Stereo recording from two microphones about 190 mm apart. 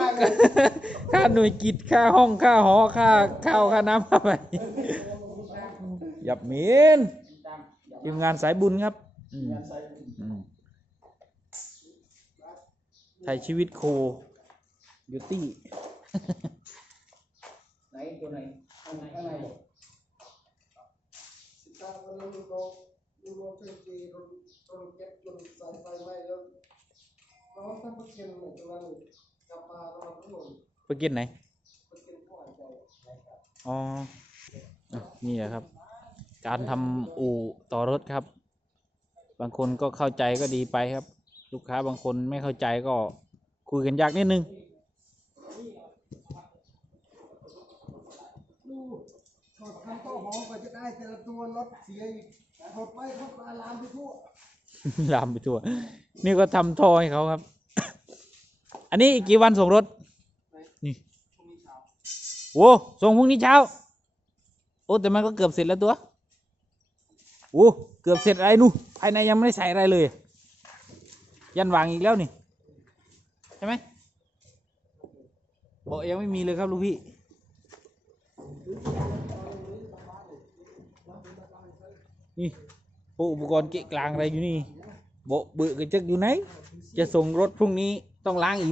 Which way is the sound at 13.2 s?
10° right (ahead or behind).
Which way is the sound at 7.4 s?
30° right (ahead or behind).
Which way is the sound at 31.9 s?
20° left (ahead or behind).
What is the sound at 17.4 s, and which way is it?
Music, 5° left (ahead or behind).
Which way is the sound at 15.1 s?
15° right (ahead or behind).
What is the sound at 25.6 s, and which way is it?
Speech, 10° left (ahead or behind).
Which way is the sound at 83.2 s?
Centre (ahead or behind).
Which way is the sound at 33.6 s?
Centre (ahead or behind).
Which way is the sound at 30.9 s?
5° right (ahead or behind).